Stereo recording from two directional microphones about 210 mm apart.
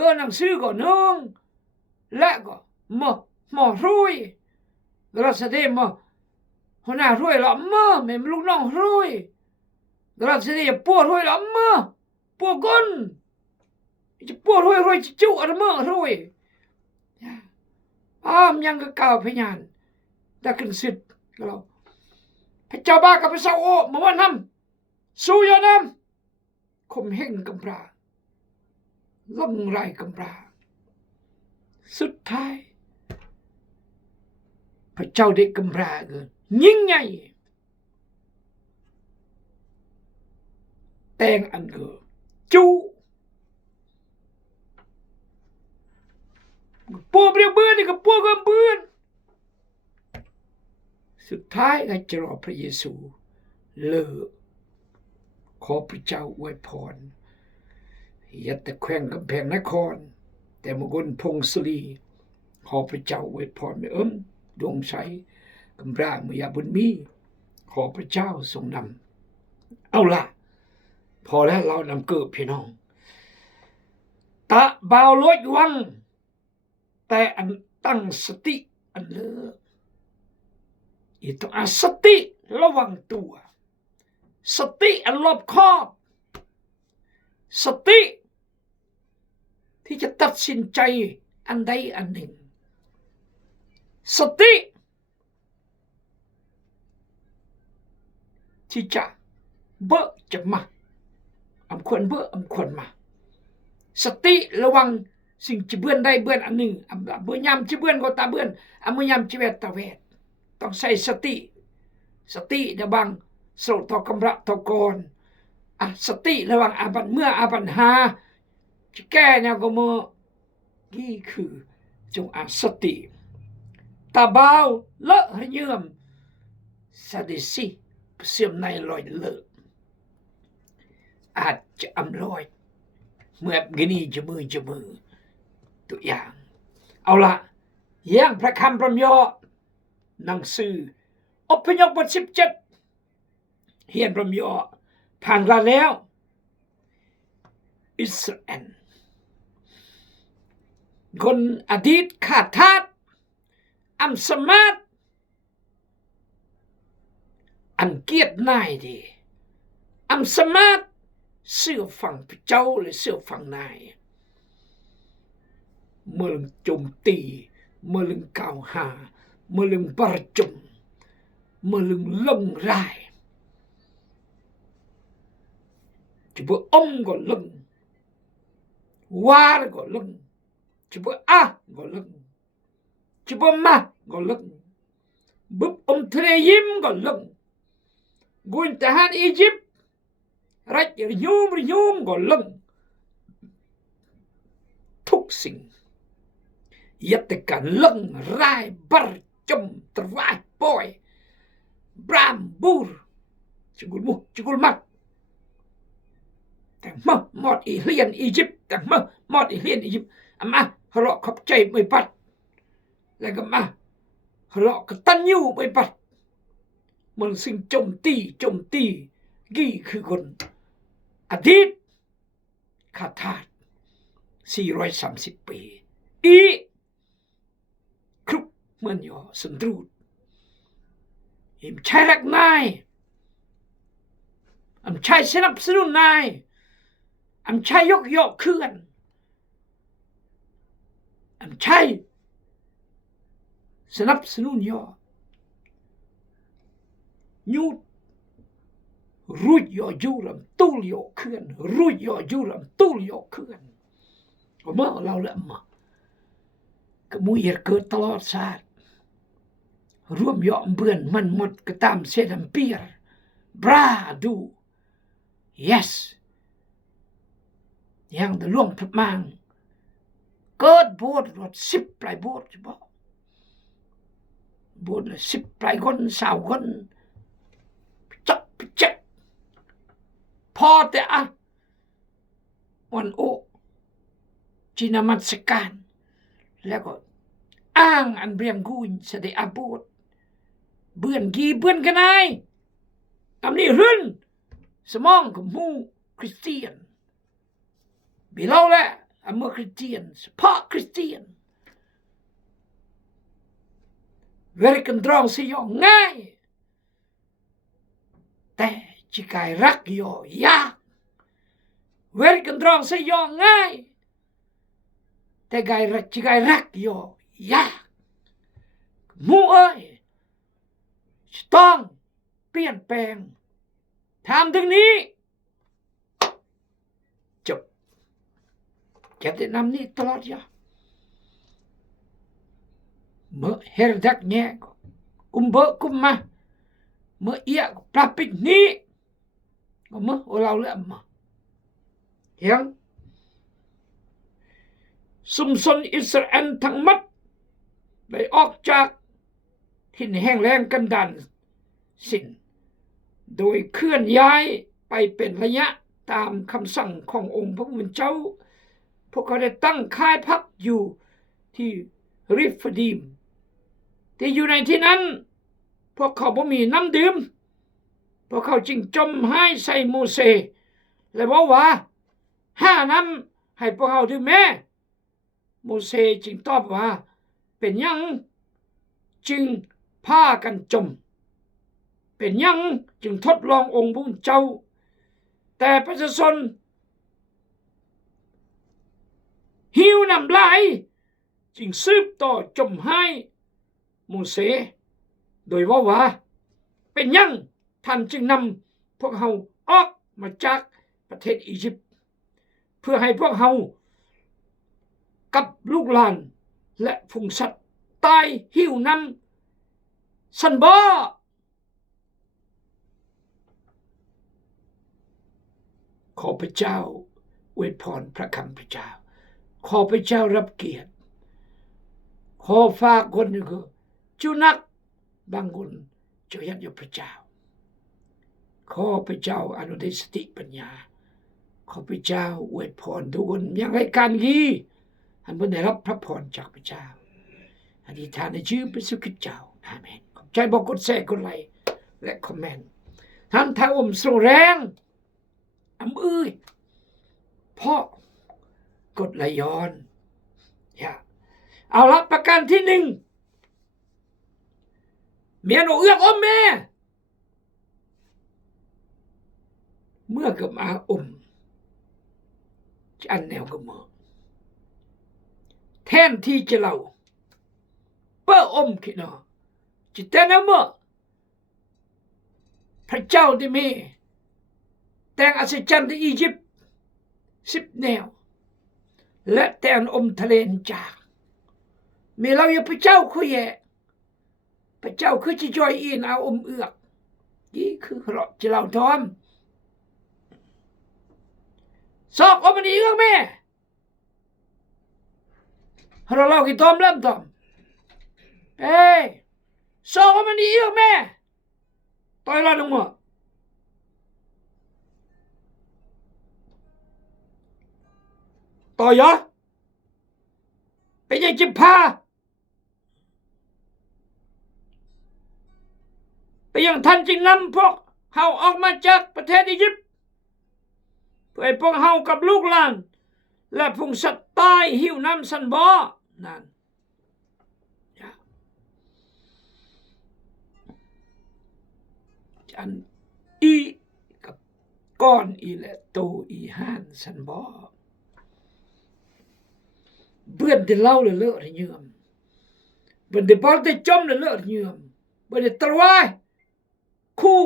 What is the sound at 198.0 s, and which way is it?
Speech, 10° right (ahead or behind).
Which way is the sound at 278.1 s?
10° right (ahead or behind).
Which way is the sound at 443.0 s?
10° right (ahead or behind).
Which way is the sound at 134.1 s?
5° right (ahead or behind).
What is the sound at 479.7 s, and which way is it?
Speech, 10° right (ahead or behind).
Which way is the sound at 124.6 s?
5° right (ahead or behind).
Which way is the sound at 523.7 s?
Centre (ahead or behind).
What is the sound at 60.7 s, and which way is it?
Speech, 10° right (ahead or behind).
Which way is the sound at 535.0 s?
10° right (ahead or behind).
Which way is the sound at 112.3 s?
5° right (ahead or behind).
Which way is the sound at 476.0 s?
10° right (ahead or behind).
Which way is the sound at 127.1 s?
10° right (ahead or behind).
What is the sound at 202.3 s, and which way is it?
Speech, 10° right (ahead or behind).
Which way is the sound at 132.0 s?
5° right (ahead or behind).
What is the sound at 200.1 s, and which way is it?
Speech, 10° right (ahead or behind).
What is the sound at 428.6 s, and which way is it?
Speech, 5° right (ahead or behind).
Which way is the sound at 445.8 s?
10° right (ahead or behind).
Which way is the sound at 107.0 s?
5° right (ahead or behind).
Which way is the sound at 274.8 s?
5° right (ahead or behind).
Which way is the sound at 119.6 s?
5° right (ahead or behind).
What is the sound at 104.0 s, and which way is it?
Speech, 5° right (ahead or behind).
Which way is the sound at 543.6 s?
10° right (ahead or behind).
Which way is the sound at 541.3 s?
90° right.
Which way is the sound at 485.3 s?
10° right (ahead or behind).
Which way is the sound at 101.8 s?
5° right (ahead or behind).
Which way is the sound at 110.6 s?
5° right (ahead or behind).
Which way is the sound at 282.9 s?
5° right (ahead or behind).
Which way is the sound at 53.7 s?
10° right (ahead or behind).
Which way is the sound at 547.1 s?
10° right (ahead or behind).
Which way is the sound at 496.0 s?
5° right (ahead or behind).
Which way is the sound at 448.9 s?
5° right (ahead or behind).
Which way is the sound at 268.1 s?
5° right (ahead or behind).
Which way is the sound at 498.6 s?
5° right (ahead or behind).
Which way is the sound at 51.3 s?
10° right (ahead or behind).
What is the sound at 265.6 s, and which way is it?
Speech, 5° right (ahead or behind).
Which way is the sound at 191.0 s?
10° right (ahead or behind).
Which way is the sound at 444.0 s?
5° right (ahead or behind).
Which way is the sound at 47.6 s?
10° right (ahead or behind).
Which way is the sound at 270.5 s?
10° right (ahead or behind).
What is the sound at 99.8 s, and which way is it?
Speech, 5° right (ahead or behind).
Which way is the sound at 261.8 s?
10° right (ahead or behind).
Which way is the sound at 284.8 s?
5° right (ahead or behind).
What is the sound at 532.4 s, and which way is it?
Speech, centre (ahead or behind).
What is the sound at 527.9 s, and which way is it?
Hiccup, centre (ahead or behind).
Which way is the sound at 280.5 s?
Centre (ahead or behind).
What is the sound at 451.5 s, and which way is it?
A woman's voice, 5° right (ahead or behind).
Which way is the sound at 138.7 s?
5° right (ahead or behind).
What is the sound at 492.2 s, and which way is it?
Speech, 5° right (ahead or behind).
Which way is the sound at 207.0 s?
10° right (ahead or behind).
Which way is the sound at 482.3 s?
10° right (ahead or behind).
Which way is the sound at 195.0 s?
10° right (ahead or behind).